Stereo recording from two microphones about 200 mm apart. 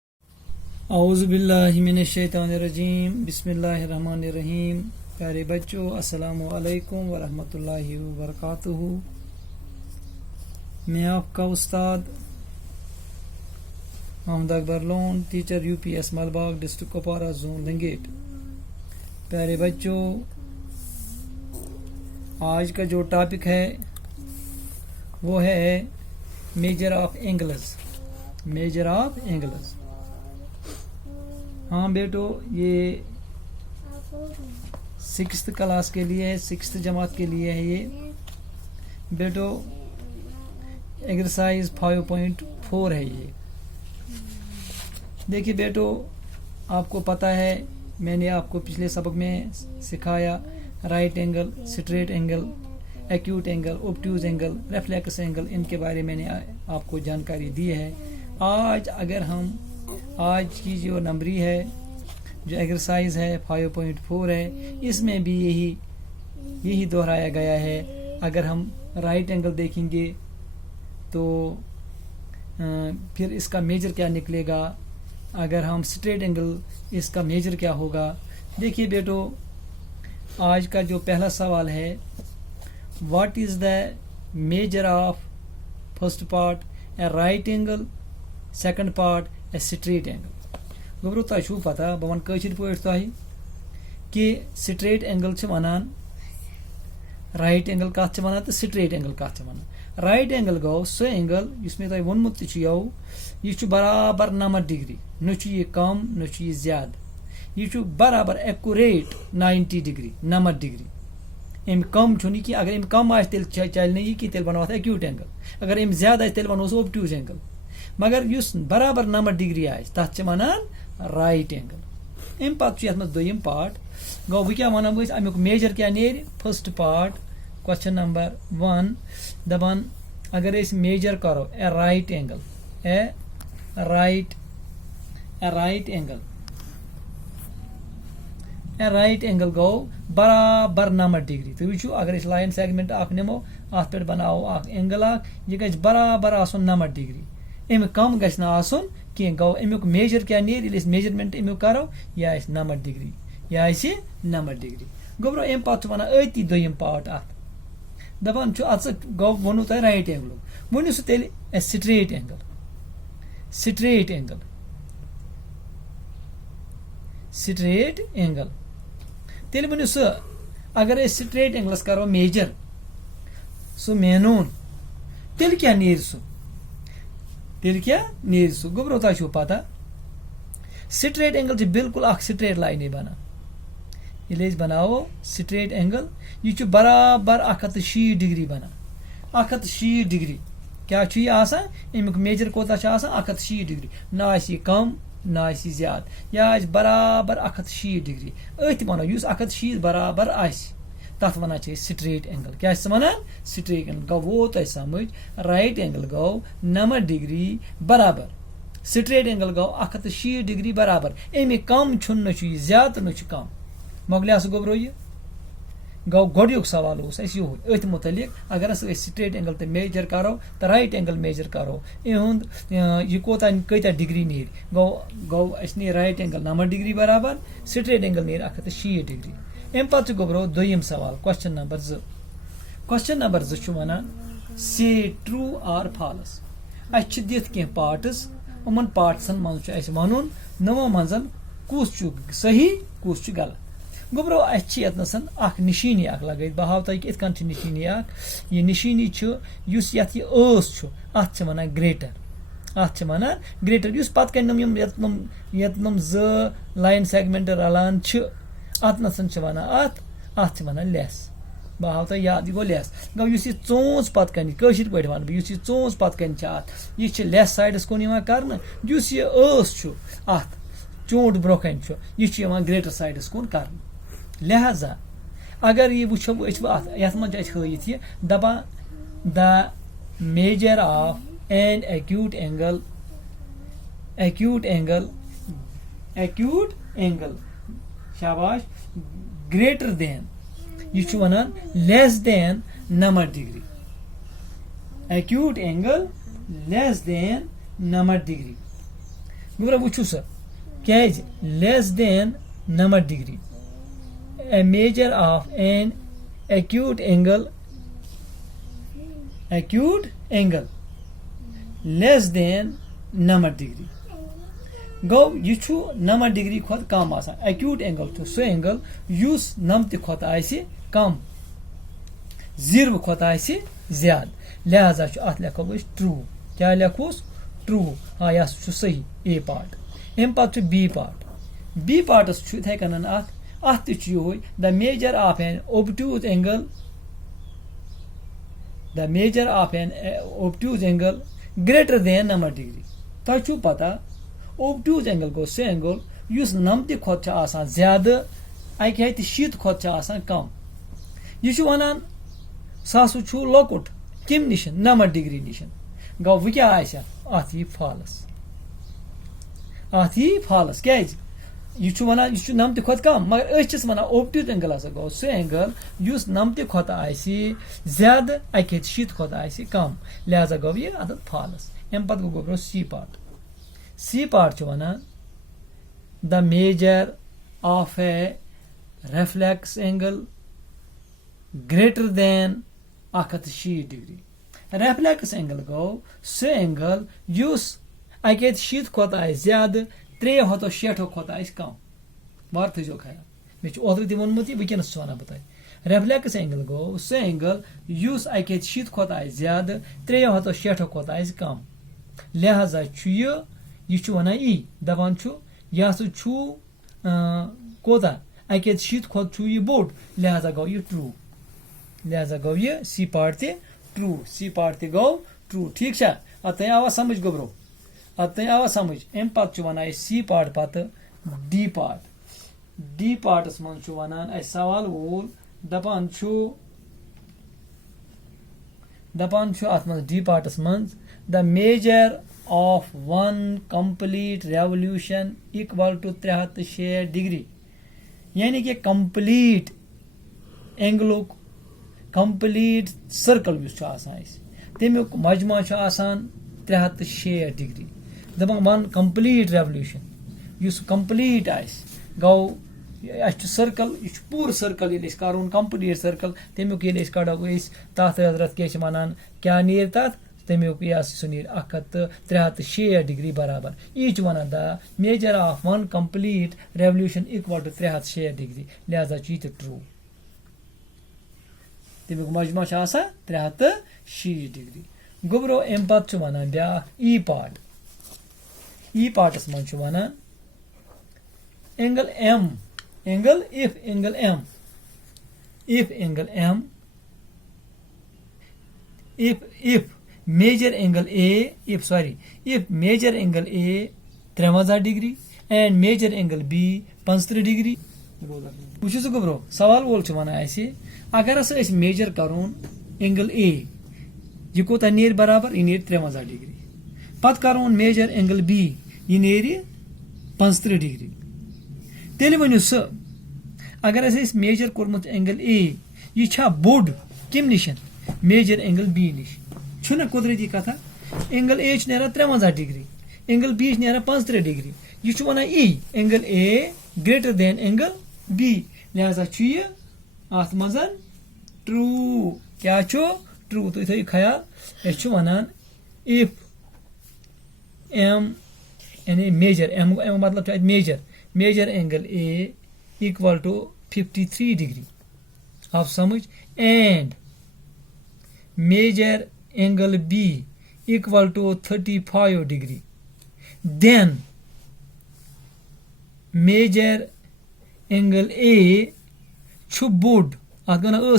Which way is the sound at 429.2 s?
50° right (ahead or behind).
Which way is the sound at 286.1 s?
50° right (ahead or behind).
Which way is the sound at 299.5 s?
50° right (ahead or behind).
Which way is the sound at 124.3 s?
60° right (ahead or behind).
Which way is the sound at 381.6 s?
50° right (ahead or behind).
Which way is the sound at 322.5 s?
40° right (ahead or behind).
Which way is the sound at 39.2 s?
50° right (ahead or behind).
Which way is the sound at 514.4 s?
50° right (ahead or behind).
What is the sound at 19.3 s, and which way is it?
Speech, 50° right (ahead or behind).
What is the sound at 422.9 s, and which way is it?
Speech, 50° right (ahead or behind).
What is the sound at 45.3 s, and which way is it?
Speech, 50° right (ahead or behind).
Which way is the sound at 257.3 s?
60° right (ahead or behind).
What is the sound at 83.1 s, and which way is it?
Speech, 50° right (ahead or behind).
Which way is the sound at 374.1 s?
55° right (ahead or behind).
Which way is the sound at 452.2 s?
60° right (ahead or behind).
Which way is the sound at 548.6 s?
55° right (ahead or behind).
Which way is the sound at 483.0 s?
40° right (ahead or behind).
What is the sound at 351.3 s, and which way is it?
Speech, 45° right (ahead or behind).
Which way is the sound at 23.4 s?
50° right (ahead or behind).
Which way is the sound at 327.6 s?
55° right (ahead or behind).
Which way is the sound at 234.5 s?
45° right (ahead or behind).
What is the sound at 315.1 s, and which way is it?
Speech, 45° right (ahead or behind).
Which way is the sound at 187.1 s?
55° right (ahead or behind).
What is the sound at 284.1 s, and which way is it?
Speech, 50° right (ahead or behind).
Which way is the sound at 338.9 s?
45° right (ahead or behind).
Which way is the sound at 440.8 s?
40° right (ahead or behind).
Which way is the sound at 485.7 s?
45° right (ahead or behind).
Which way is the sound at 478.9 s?
45° right (ahead or behind).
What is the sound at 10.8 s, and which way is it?
Speech, 40° right (ahead or behind).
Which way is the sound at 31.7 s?
55° right (ahead or behind).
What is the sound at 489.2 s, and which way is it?
A woman's voice, 45° right (ahead or behind).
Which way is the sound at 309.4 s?
40° right (ahead or behind).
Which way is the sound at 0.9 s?
35° right (ahead or behind).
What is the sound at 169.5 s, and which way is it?
Speech, 55° right (ahead or behind).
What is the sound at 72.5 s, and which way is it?
Speech, 50° right (ahead or behind).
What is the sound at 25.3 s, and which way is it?
Speech, 45° right (ahead or behind).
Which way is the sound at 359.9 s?
55° right (ahead or behind).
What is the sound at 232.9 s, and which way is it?
Speech, 45° right (ahead or behind).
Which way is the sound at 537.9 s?
60° right (ahead or behind).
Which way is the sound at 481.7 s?
50° right (ahead or behind).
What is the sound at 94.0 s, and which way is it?
Speech, 50° right (ahead or behind).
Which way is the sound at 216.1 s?
60° right (ahead or behind).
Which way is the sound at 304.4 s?
55° right (ahead or behind).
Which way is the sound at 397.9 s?
50° right (ahead or behind).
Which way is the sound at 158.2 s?
55° right (ahead or behind).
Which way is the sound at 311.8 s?
40° right (ahead or behind).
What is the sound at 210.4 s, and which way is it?
Speech, 50° right (ahead or behind).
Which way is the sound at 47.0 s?
45° right (ahead or behind).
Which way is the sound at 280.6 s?
60° right (ahead or behind).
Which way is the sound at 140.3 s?
55° right (ahead or behind).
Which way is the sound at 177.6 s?
45° right (ahead or behind).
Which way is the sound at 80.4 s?
60° right (ahead or behind).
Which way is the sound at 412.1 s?
55° right (ahead or behind).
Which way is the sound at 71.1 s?
55° right (ahead or behind).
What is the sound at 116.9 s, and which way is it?
Speech, 45° right (ahead or behind).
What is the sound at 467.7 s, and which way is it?
Speech, 55° right (ahead or behind).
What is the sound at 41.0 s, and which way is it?
Speech, 45° right (ahead or behind).